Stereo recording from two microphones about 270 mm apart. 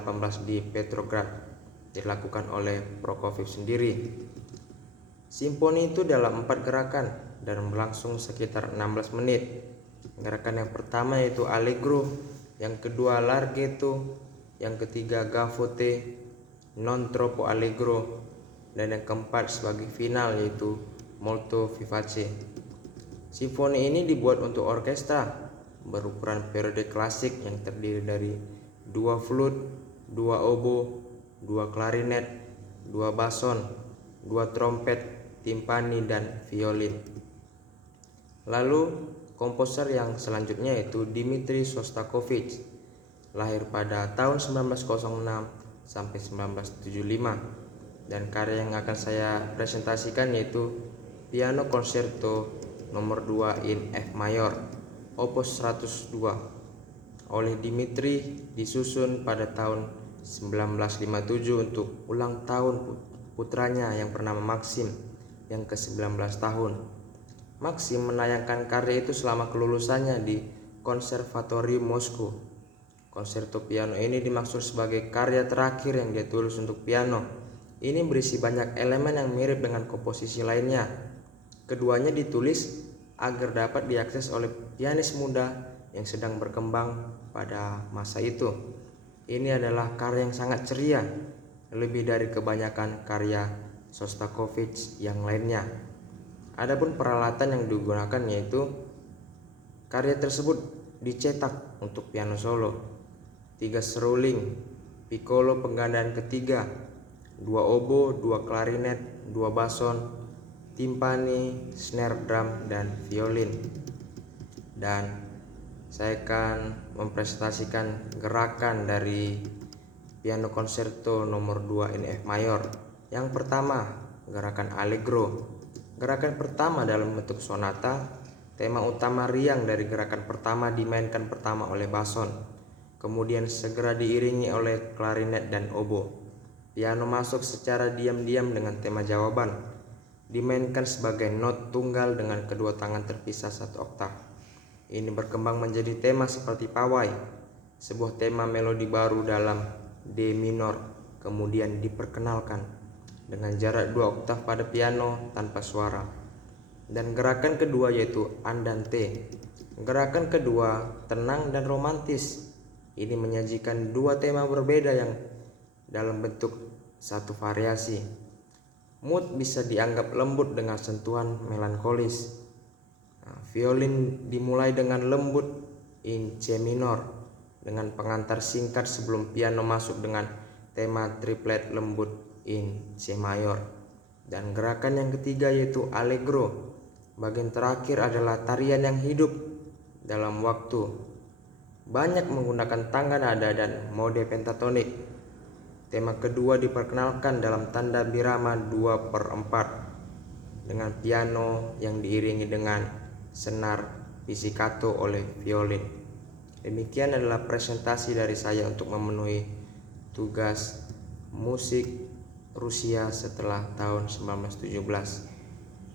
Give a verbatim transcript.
delapan belas di Petrograd dilakukan oleh Prokofiev sendiri. Simfoni itu dalam empat gerakan dan berlangsung sekitar enam belas menit. Gerakan yang pertama yaitu Allegro, yang kedua Larghetto, yang ketiga Gavotte, non troppo allegro, dan yang keempat sebagai final yaitu molto vivace. Simfoni ini dibuat untuk orkestra berukuran periode klasik yang terdiri dari dua flute, dua oboe, dua klarinet, dua bason, dua trompet, timpani, dan violin. Lalu komposer yang selanjutnya yaitu Dmitri Shostakovich, lahir pada tahun sembilan belas nol enam sampai sembilan belas tujuh puluh lima, dan karya yang akan saya presentasikan yaitu Piano Concerto nomor dua in F mayor opus seratus dua oleh Dmitri, disusun pada tahun sembilan belas lima puluh tujuh untuk ulang tahun putranya yang bernama Maxim yang ke sembilan belas tahun. Maxim menayangkan karya itu selama kelulusannya di Konservatorium Moskow. Konserto piano ini dimaksud sebagai karya terakhir yang dia tulis untuk piano. Ini berisi banyak elemen yang mirip dengan komposisi lainnya. Keduanya ditulis agar dapat diakses oleh pianis muda yang sedang berkembang pada masa itu. Ini adalah karya yang sangat ceria, lebih dari kebanyakan karya Shostakovich yang lainnya. Adapun peralatan yang digunakan yaitu karya tersebut dicetak untuk piano solo, tiga seruling, piccolo penggandaan ketiga, dua oboe, dua klarinet, dua bason, timpani, snare drum, dan violin. Dan saya akan mempresentasikan gerakan dari Piano Concerto nomor dua in F mayor. Yang pertama, gerakan Allegro. Gerakan pertama dalam bentuk sonata. Tema utama riang dari gerakan pertama dimainkan pertama oleh bason, kemudian segera diiringi oleh klarinet dan oboe. Piano masuk secara diam-diam dengan tema jawaban, dimainkan sebagai not tunggal dengan kedua tangan terpisah satu oktav. Ini berkembang menjadi tema seperti pawai, sebuah tema melodi baru dalam D minor, kemudian diperkenalkan dengan jarak dua oktav pada piano tanpa suara. Dan gerakan kedua yaitu Andante. Gerakan kedua tenang dan romantis. Ini menyajikan dua tema berbeda yang dalam bentuk satu variasi. Mood bisa dianggap lembut dengan sentuhan melankolis. Nah, violin dimulai dengan lembut in C minor dengan pengantar singkat sebelum piano masuk dengan tema triplet lembut in C mayor. Dan gerakan yang ketiga yaitu Allegro. Bagian terakhir adalah tarian yang hidup dalam waktu. Banyak menggunakan tangga nada dan mode pentatonik. Tema kedua diperkenalkan dalam tanda birama dua per empat dengan piano yang diiringi dengan senar pizzicato oleh violin. Demikian adalah presentasi dari saya untuk memenuhi tugas musik Rusia setelah tahun seribu sembilan ratus tujuh belas.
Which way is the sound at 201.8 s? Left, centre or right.
Centre.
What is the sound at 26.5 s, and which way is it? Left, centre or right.
Speech, centre.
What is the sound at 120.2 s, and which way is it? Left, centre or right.
A man's voice, centre.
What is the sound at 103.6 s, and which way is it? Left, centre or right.
A man's voice, centre.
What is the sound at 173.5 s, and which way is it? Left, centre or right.
A man's voice, centre.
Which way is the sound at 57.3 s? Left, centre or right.
Centre.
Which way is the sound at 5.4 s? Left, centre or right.
Centre.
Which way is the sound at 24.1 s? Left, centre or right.
Centre.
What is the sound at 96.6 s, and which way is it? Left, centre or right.
A man's voice, centre.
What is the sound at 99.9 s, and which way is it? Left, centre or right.
A man's voice, centre.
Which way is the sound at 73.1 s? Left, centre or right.
Centre.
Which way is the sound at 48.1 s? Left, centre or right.
Centre.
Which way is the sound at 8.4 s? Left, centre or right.
Centre.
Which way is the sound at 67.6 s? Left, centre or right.
Centre.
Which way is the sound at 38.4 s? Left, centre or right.
Centre.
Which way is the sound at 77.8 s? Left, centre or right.
Centre.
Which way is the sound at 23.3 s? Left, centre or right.
Centre.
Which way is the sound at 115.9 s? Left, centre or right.
Centre.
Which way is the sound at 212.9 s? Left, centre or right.
Centre.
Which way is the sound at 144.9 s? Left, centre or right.
Centre.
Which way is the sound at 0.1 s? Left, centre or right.
Centre.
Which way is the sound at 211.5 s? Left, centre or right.
Centre.